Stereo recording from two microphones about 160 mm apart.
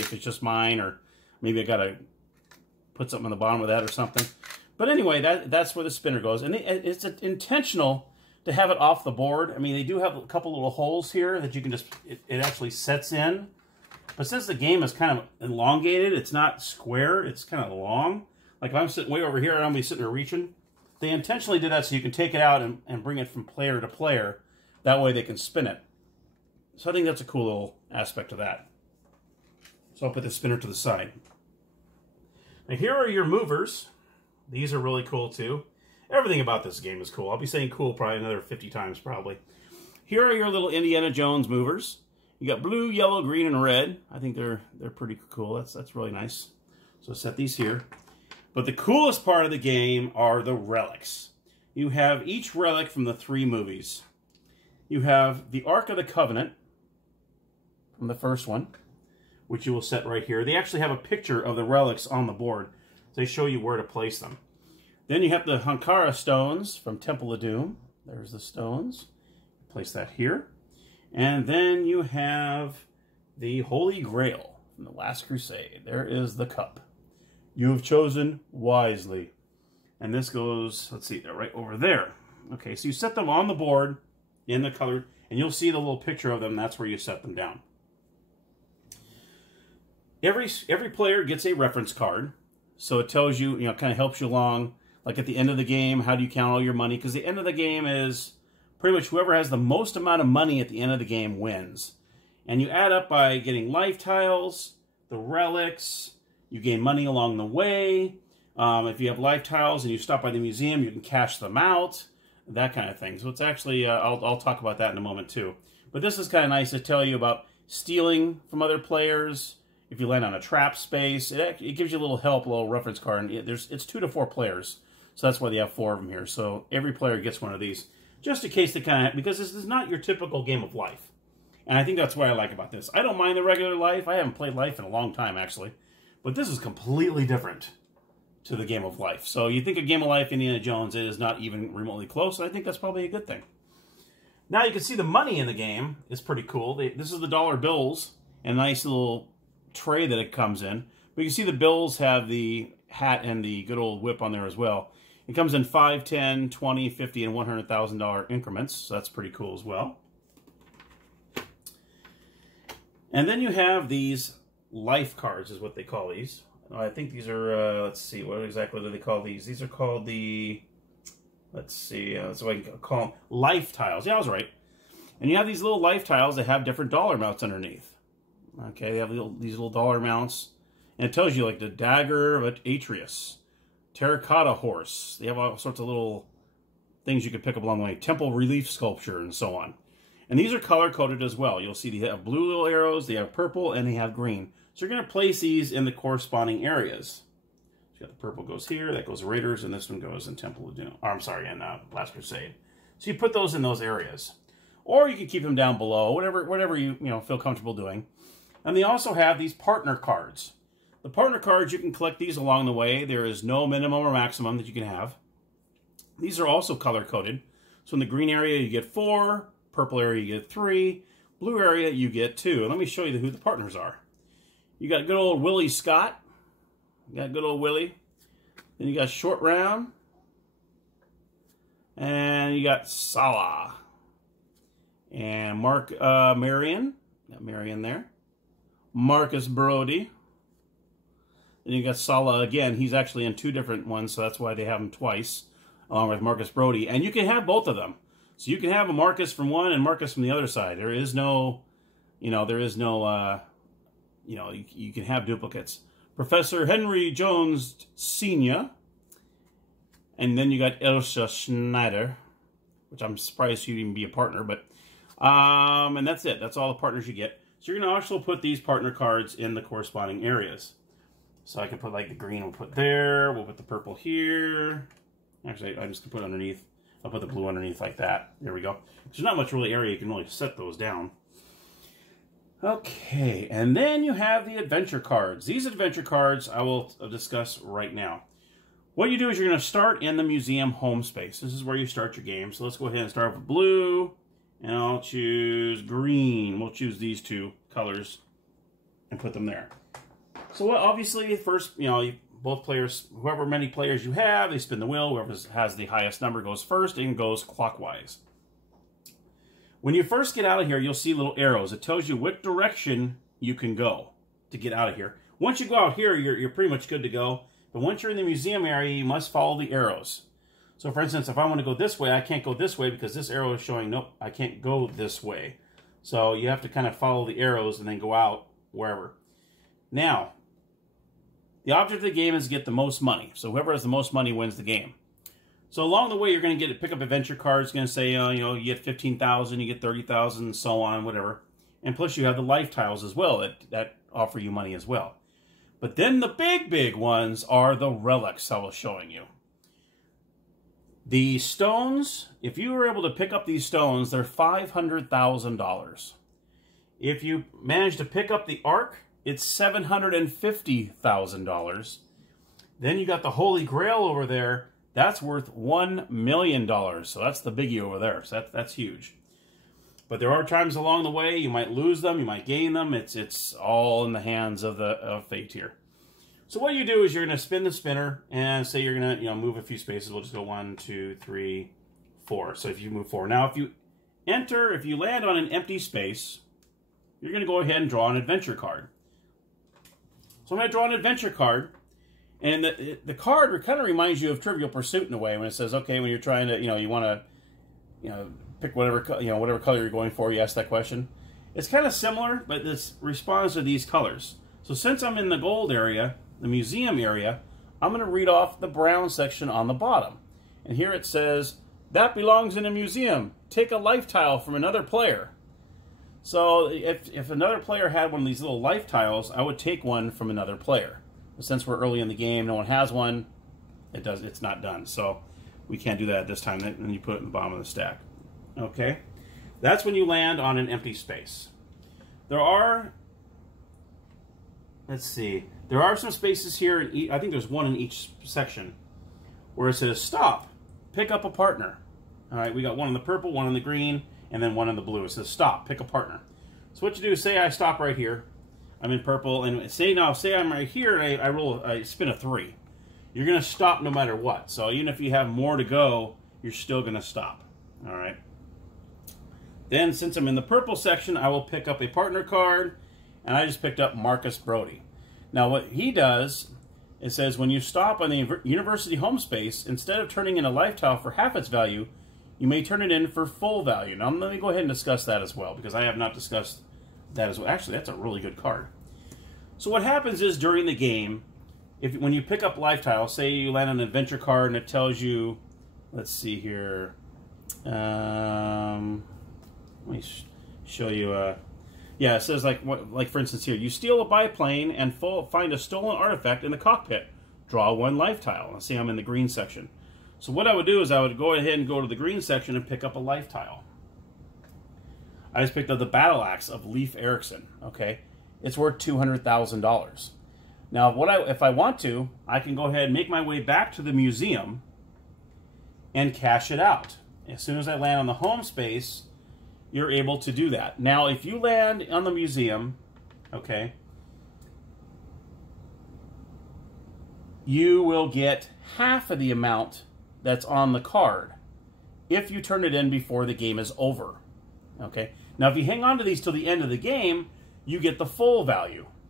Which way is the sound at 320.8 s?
25° left (ahead or behind).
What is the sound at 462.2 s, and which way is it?
Speech, 35° left (ahead or behind).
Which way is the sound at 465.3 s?
35° left (ahead or behind).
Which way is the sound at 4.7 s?
35° left (ahead or behind).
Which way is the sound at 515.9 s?
40° left (ahead or behind).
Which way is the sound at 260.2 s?
40° left (ahead or behind).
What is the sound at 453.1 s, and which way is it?
Speech, 30° left (ahead or behind).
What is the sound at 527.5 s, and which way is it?
Speech, 30° left (ahead or behind).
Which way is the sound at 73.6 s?
30° left (ahead or behind).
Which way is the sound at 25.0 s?
40° left (ahead or behind).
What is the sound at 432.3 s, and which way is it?
Speech, 40° left (ahead or behind).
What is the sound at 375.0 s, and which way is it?
Speech, 35° left (ahead or behind).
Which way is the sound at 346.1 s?
40° left (ahead or behind).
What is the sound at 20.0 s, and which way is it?
Speech, 20° left (ahead or behind).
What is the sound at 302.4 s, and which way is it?
Speech, 30° left (ahead or behind).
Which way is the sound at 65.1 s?
40° left (ahead or behind).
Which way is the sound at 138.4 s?
40° left (ahead or behind).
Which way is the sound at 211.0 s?
45° left (ahead or behind).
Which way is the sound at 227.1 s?
40° left (ahead or behind).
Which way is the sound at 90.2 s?
35° left (ahead or behind).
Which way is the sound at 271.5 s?
20° left (ahead or behind).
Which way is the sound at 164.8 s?
40° left (ahead or behind).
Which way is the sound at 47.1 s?
40° left (ahead or behind).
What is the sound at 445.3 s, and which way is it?
Speech, 30° left (ahead or behind).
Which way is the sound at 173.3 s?
35° left (ahead or behind).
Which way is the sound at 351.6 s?
35° left (ahead or behind).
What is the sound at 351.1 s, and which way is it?
Speech, 35° left (ahead or behind).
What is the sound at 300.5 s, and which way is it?
Speech, 70° left (ahead or behind).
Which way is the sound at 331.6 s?
40° left (ahead or behind).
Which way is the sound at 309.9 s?
35° left (ahead or behind).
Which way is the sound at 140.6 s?
40° left (ahead or behind).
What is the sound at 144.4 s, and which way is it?
Speech, 20° left (ahead or behind).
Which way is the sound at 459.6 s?
45° left (ahead or behind).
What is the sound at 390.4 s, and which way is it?
Speech, 30° left (ahead or behind).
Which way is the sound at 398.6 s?
35° left (ahead or behind).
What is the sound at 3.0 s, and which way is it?
Speech, 40° left (ahead or behind).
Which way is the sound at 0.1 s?
40° left (ahead or behind).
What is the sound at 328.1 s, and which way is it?
Speech, 30° left (ahead or behind).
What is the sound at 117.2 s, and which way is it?
Speech, 35° left (ahead or behind).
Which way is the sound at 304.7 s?
35° left (ahead or behind).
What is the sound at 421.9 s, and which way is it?
Speech, 30° left (ahead or behind).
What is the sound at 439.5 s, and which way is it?
Speech, 30° left (ahead or behind).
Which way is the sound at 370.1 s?
40° left (ahead or behind).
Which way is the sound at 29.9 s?
55° left (ahead or behind).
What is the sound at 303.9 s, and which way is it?
Speech, 20° left (ahead or behind).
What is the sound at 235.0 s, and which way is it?
Speech, 40° left (ahead or behind).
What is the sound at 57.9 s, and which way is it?
Speech, 30° left (ahead or behind).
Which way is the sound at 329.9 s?
40° left (ahead or behind).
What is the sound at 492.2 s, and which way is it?
Speech, 40° left (ahead or behind).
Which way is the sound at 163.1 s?
40° left (ahead or behind).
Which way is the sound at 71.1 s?
40° left (ahead or behind).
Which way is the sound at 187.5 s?
40° left (ahead or behind).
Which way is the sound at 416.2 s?
35° left (ahead or behind).